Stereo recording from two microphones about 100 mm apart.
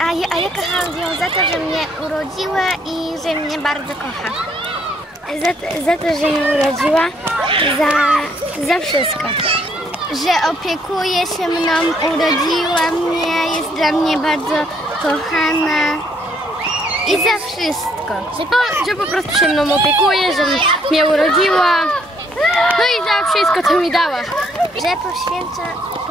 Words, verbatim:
A ja, a ja kocham ją za to, że mnie urodziła i że mnie bardzo kocha. Za, za to, że mnie urodziła, za, za wszystko. Że opiekuje się mną, urodziła mnie, jest dla mnie bardzo kochana i za wszystko. Że po, że po prostu się mną opiekuje, że mnie urodziła, no i za wszystko, co mi dała. Że poświęca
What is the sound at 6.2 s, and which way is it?
A child's voice, 15° right (ahead or behind).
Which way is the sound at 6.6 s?
5° left (ahead or behind).